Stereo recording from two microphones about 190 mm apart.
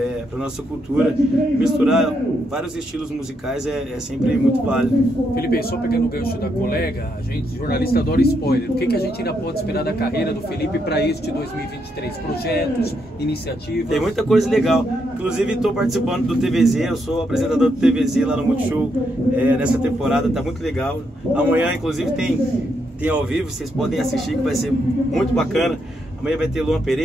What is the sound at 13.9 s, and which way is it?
A man's voice, centre (ahead or behind).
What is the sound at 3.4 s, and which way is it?
A man's voice, centre (ahead or behind).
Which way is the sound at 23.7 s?
Centre (ahead or behind).